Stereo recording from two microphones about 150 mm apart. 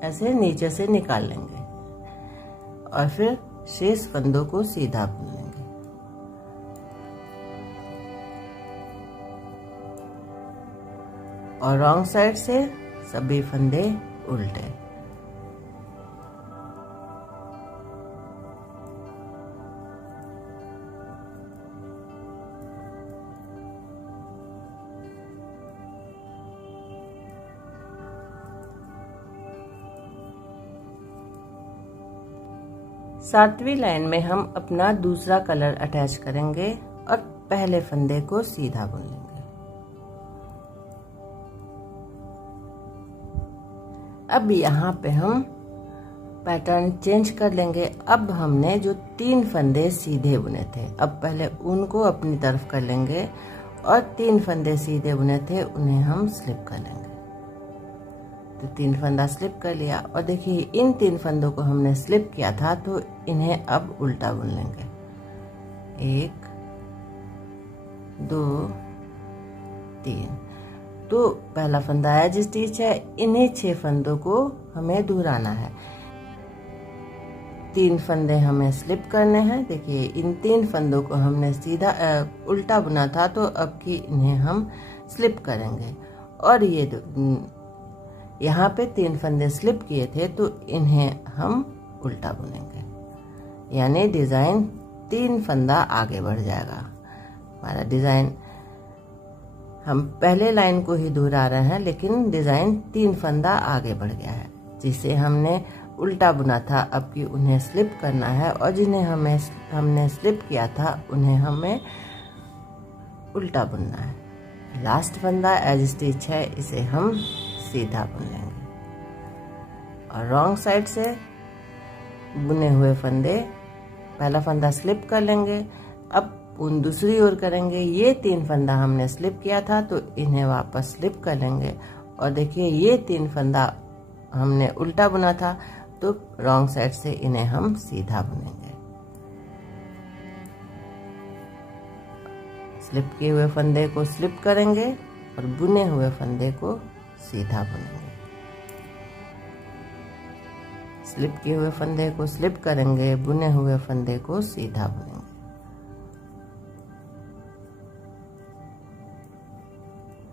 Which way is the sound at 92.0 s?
20° left (ahead or behind).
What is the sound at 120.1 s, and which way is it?
Speech, 20° left (ahead or behind).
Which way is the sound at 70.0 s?
20° left (ahead or behind).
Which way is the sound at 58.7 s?
15° left (ahead or behind).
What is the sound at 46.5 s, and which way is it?
A woman's voice, 20° left (ahead or behind).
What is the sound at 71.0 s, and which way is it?
A woman's voice, 20° left (ahead or behind).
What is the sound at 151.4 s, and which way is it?
Speech, 20° left (ahead or behind).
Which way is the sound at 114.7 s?
15° left (ahead or behind).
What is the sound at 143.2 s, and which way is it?
Speech, 20° left (ahead or behind).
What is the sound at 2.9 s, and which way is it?
Speech, 20° left (ahead or behind).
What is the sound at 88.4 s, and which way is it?
A woman's voice, 20° left (ahead or behind).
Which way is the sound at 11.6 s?
20° left (ahead or behind).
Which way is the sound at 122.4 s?
20° left (ahead or behind).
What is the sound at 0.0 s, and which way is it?
A woman's voice, 15° left (ahead or behind).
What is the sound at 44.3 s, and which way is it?
A woman's voice, 20° left (ahead or behind).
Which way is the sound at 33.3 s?
15° left (ahead or behind).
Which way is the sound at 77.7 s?
20° left (ahead or behind).